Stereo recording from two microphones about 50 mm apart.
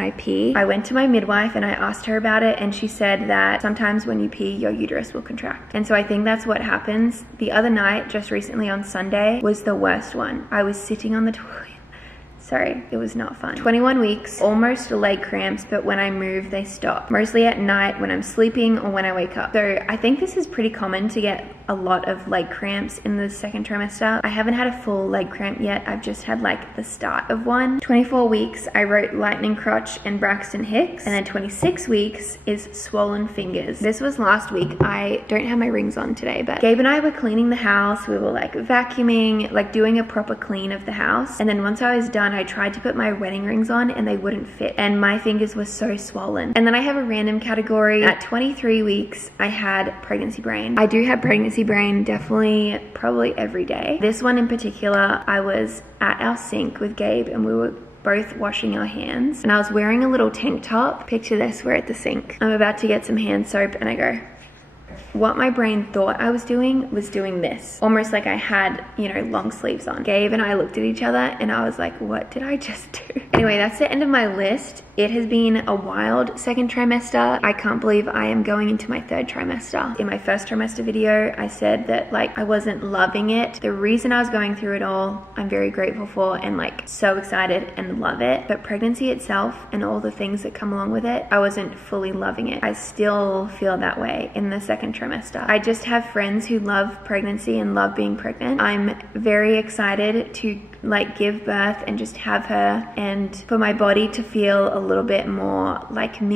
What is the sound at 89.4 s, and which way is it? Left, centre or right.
Speech, centre.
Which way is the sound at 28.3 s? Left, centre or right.
Left.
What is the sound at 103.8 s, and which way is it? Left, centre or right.
A woman's voice, left.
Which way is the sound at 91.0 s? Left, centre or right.
Left.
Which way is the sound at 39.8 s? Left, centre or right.
Left.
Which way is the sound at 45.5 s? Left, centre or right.
Left.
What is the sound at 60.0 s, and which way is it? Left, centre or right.
Speech, centre.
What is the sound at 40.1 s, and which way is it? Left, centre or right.
A woman's voice, centre.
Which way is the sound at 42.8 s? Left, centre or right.
Centre.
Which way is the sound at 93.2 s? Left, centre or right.
Left.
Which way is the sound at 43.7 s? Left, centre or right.
Left.